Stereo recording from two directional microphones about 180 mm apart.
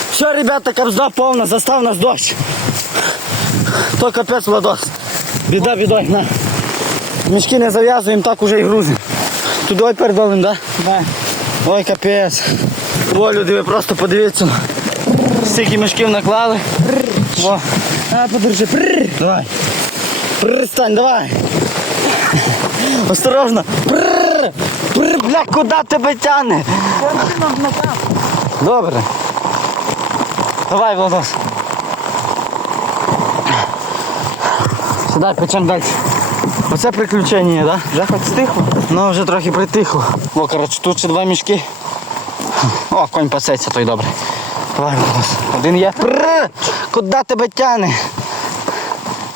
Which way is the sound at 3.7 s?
25° right (ahead or behind).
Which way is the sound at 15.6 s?
5° right (ahead or behind).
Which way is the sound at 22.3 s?
40° right (ahead or behind).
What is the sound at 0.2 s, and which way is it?
Speech, 25° right (ahead or behind).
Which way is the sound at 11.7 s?
45° right (ahead or behind).